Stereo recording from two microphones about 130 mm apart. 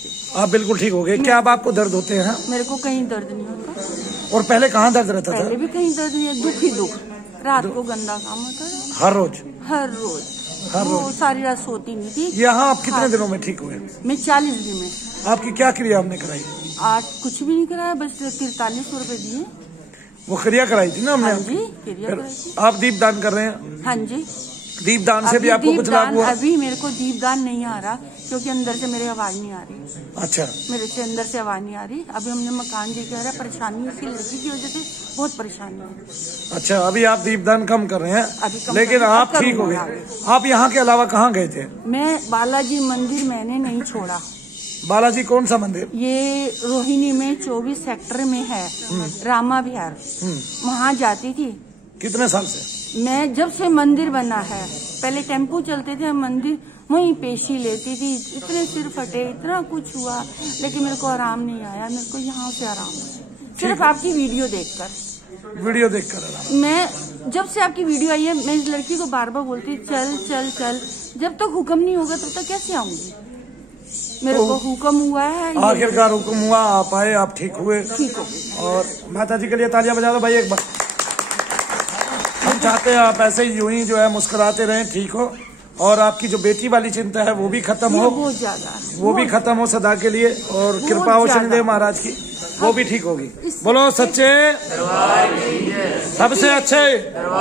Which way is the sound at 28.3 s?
25° left (ahead or behind).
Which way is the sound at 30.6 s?
30° left (ahead or behind).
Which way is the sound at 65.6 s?
20° right (ahead or behind).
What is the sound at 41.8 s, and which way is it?
A woman's voice, 20° left (ahead or behind).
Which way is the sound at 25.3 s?
15° right (ahead or behind).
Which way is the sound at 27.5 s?
10° left (ahead or behind).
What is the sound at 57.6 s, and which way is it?
A woman's voice, 25° left (ahead or behind).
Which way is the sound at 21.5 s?
10° left (ahead or behind).